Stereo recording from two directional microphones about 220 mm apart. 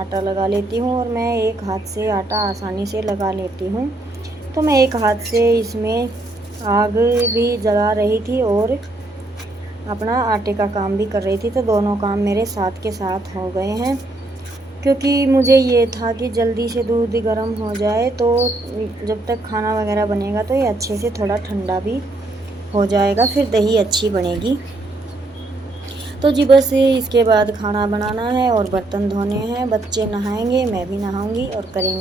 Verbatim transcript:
आटा लगा लेती हूँ और मैं एक हाथ से आटा आसानी से लगा लेती हूँ। तो मैं एक हाथ से इसमें आग भी जला रही थी और अपना आटे का काम भी कर रही थी, तो दोनों काम मेरे साथ के साथ हो गए हैं। क्योंकि मुझे ये था कि जल्दी से दूध गर्म हो जाए, तो जब तक खाना वगैरह बनेगा तो ये अच्छे से थोड़ा ठंडा भी हो जाएगा, फिर दही अच्छी बनेगी। तो जी बस इसके बाद खाना बनाना है और बर्तन धोने हैं। बच्चे नहाएंगे, मैं भी नहाऊंगी और करेंगे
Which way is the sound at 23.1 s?
15° right (ahead or behind).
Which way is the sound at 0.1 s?
20° right (ahead or behind).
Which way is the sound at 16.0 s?
15° right (ahead or behind).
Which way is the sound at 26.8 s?
20° right (ahead or behind).